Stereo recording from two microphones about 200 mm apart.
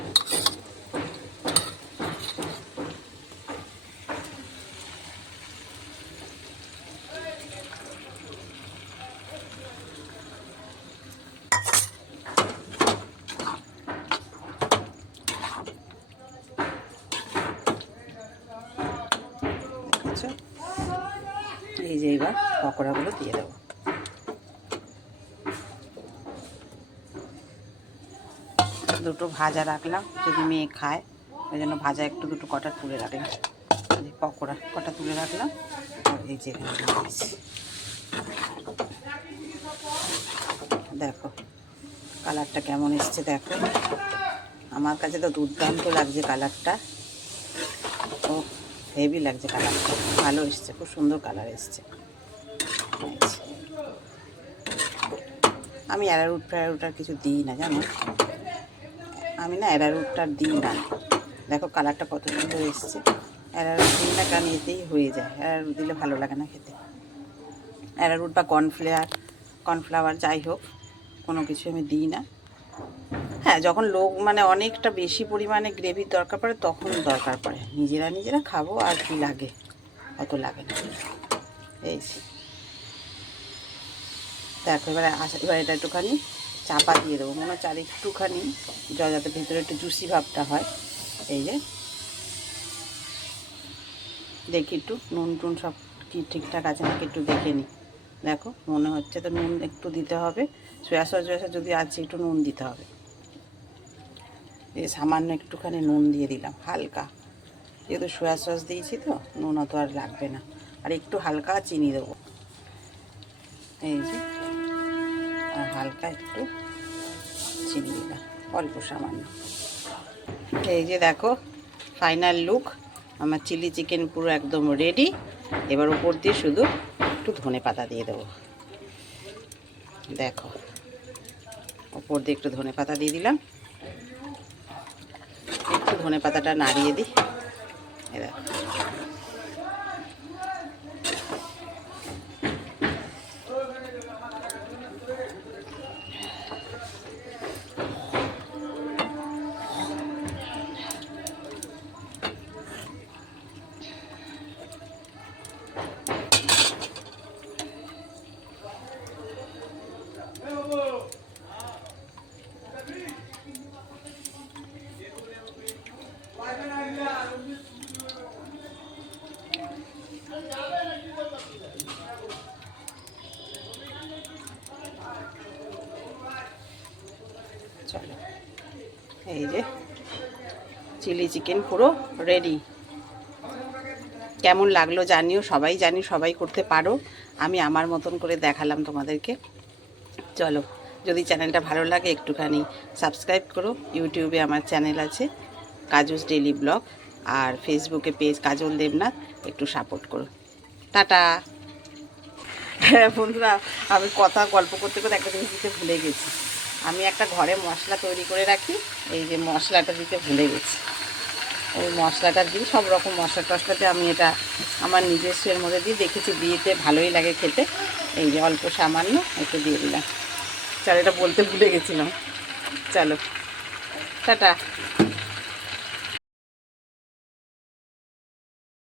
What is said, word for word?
এই যে এবার পকোড়াগুলো দিয়ে দেবো। দুটো ভাজা রাখলাম, যদি মেয়ে খায় ওই জন্য ভাজা একটু দুটো কটা তুলে রাখলাম। পকোড়া কটা তুলে রাখলাম, এই যে দেখো কালারটা কেমন এসছে দেখো। আমার কাছে তো দুর্দান্ত লাগছে কালারটা, ও হেভি লাগছে কালারটা, ভালো এসছে, খুব সুন্দর কালার এসছে। আমি অ্যারারুট ফ্যারারুট আর কিছু দিই না জানো, আমি না অ্যারারুটটা দিই না। দেখো কালারটা কত সুন্দর এসছে, অ্যারারুট দিই না কারণ এতেই হয়ে যায়, অ্যারারুট দিলে ভালো লাগে না খেতে। অ্যারারুট বা কর্নফ্লাওয়ার কর্নফ্লাওয়ার যাই হোক কোনো কিছু আমি দিই না। হ্যাঁ যখন লোক মানে অনেকটা বেশি পরিমাণে গ্রেভির দরকার পড়ে তখন দরকার পড়ে, নিজেরা নিজেরা খাবো আর কি লাগে, অত লাগে না। এই দেখো এবারে এবার এটা একটুখানি চাপা দিয়ে দেবো, মনে হচ্ছে আর একটুখানি যাতে ভিতরে একটু জুসি ভাবটা হয়। এই যে দেখি একটু নুন টুন সব কি ঠিকঠাক আছে নাকি একটু দেখে নিই। দেখো মনে হচ্ছে তো নুন একটু দিতে হবে, সোয়া সস সোয়া সস যদি আছে একটু নুন দিতে হবে। এই সামান্য একটুখানি নুন দিয়ে দিলাম হালকা, যেহেতু সোয়া সস দিয়েছি তো নুন অত আর লাগবে না, আর একটু হালকা চিনি দেবো। এই যে আর হালকা একটু চিনি দিলাম অল্প সামান্য। এই যে দেখো ফাইনাল লুক, আমার চিলি চিকেন পুরো একদম রেডি। এবার উপর দিয়ে শুধু একটু ধনে পাতা দিয়ে দেবো। দেখো উপর দিয়ে একটু ধনে পাতা দিয়ে দিলাম, একটু ধনে পাতাটা নাড়িয়ে দিই। এই দেখো চলো এই যে চিলি চিকেন পুরো রেডি। কেমন লাগলো জানিও, সবাই জানি সবাই করতে পারো, আমি আমার মতন করে দেখালাম তোমাদেরকে। চলো যদি চ্যানেলটা ভালো লাগে একটুখানি সাবস্ক্রাইব করো। ইউটিউবে আমার চ্যানেল আছে কাজলস ডেইলি ব্লগ, আর ফেসবুকে পেজ কাজল দেবনাথ, একটু সাপোর্ট করো। টাটা। হ্যাঁ বন্ধুরা, আমি কথা গল্প করতে করতে একটা জিনিস দিতে ভুলে গেছি। আমি একটা ঘরে মশলা তৈরি করে রাখি, এই যে মশলাটা দিতে ভুলে গেছি। ওই মশলাটা দিই, সব রকম মশলা টশলাতে আমি এটা আমার নিজস্বের মধ্যে দিয়ে দেখেছি, বিয়েতে ভালোই লাগে খেতে। এই যে অল্প সামান্য একটু দিয়ে দিলাম। চলো এটা বলতে ভুলে গেছিলাম। চলো টাটা।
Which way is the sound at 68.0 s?
10° right (ahead or behind).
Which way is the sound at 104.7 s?
5° right (ahead or behind).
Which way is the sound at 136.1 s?
Centre (ahead or behind).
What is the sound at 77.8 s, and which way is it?
Speech, 10° right (ahead or behind).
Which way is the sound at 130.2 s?
Centre (ahead or behind).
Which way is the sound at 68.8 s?
15° right (ahead or behind).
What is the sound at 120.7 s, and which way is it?
Speech, centre (ahead or behind).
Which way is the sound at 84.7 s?
10° right (ahead or behind).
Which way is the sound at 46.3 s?
10° right (ahead or behind).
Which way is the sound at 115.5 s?
5° right (ahead or behind).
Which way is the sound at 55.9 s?
15° right (ahead or behind).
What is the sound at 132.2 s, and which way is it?
Speech, centre (ahead or behind).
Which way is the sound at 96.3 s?
10° right (ahead or behind).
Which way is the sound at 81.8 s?
15° right (ahead or behind).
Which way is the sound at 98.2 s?
10° right (ahead or behind).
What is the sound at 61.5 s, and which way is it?
Speech, 15° right (ahead or behind).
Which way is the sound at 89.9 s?
10° right (ahead or behind).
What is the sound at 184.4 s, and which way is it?
A man's voice, centre (ahead or behind).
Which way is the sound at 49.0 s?
15° right (ahead or behind).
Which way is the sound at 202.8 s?
10° right (ahead or behind).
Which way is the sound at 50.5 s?
15° right (ahead or behind).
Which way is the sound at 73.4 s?
5° right (ahead or behind).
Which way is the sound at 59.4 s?
15° right (ahead or behind).